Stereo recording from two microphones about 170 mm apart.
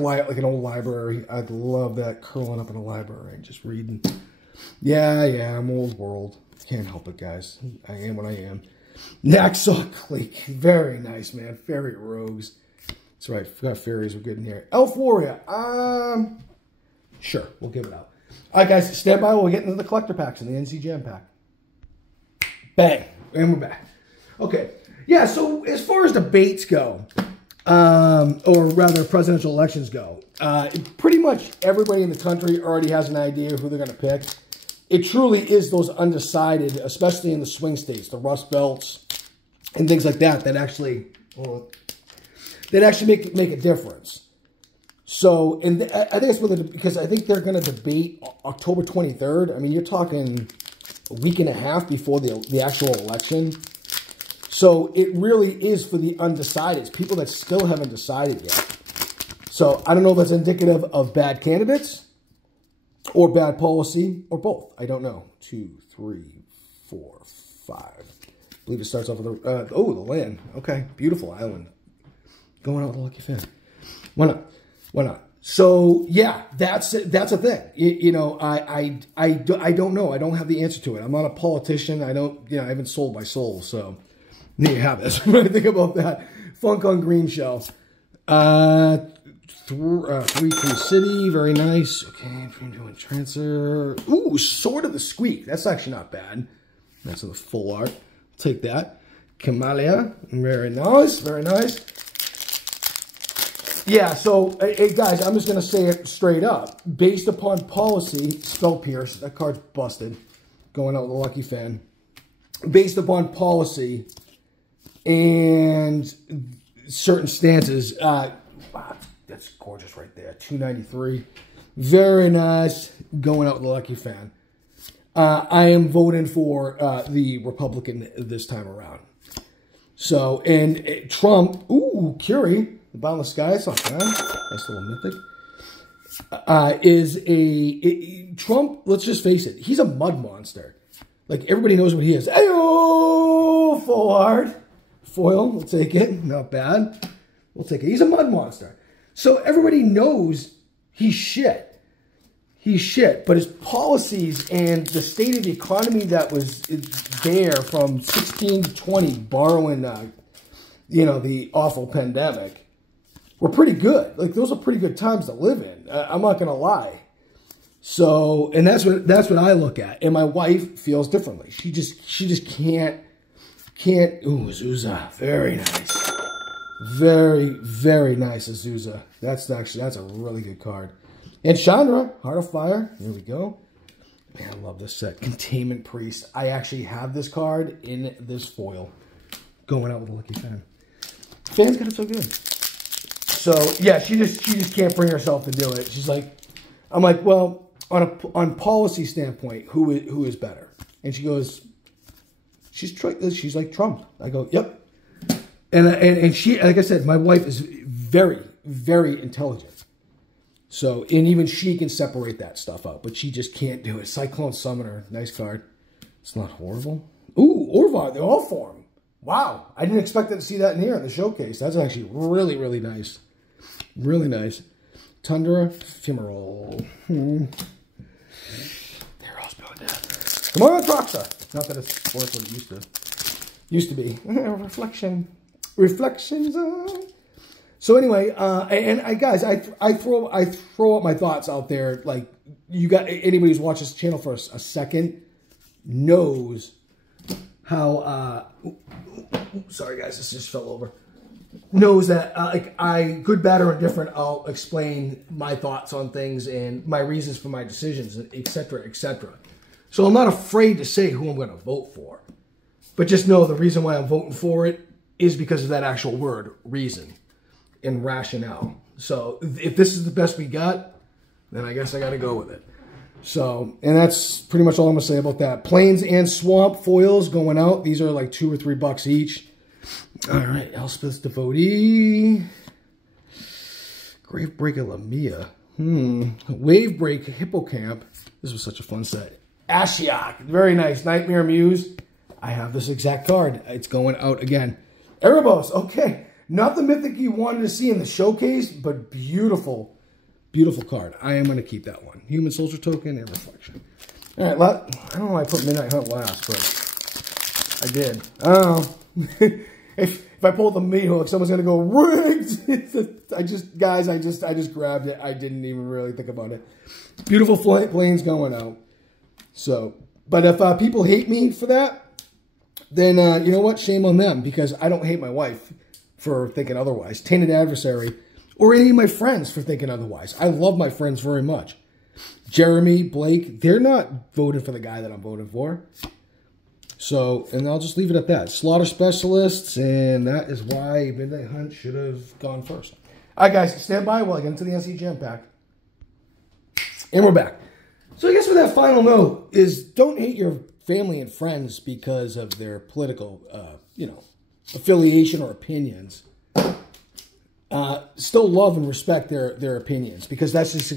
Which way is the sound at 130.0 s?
35° left (ahead or behind).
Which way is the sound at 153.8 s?
15° left (ahead or behind).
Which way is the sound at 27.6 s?
75° left (ahead or behind).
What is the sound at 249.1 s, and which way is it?
Speech, 15° left (ahead or behind).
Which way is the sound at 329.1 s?
25° left (ahead or behind).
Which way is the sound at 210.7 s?
40° left (ahead or behind).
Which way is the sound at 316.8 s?
65° left (ahead or behind).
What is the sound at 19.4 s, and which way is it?
Speech, 5° left (ahead or behind).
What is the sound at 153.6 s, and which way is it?
Speech, 30° left (ahead or behind).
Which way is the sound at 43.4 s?
25° left (ahead or behind).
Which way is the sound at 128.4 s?
25° left (ahead or behind).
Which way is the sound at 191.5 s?
25° left (ahead or behind).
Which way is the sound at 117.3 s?
65° left (ahead or behind).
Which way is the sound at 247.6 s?
80° left.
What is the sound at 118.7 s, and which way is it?
Speech, 15° left (ahead or behind).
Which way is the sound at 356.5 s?
35° left (ahead or behind).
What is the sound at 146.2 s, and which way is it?
Speech, 85° left.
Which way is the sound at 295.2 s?
30° left (ahead or behind).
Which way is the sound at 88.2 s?
45° left (ahead or behind).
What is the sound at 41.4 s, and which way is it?
Speech, 60° left (ahead or behind).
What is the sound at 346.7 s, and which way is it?
Finger snapping, 25° left (ahead or behind).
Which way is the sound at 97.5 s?
50° left (ahead or behind).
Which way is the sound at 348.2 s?
90° left.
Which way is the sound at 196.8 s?
15° left (ahead or behind).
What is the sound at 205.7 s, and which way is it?
Speech, 85° left.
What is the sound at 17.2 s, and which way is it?
A man's voice, 50° left (ahead or behind).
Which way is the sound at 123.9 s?
25° left (ahead or behind).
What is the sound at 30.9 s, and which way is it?
Speech, 10° left (ahead or behind).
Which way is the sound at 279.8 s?
80° left.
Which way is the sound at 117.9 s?
30° left (ahead or behind).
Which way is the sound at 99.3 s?
55° left (ahead or behind).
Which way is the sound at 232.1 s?
25° left (ahead or behind).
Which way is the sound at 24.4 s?
90° left.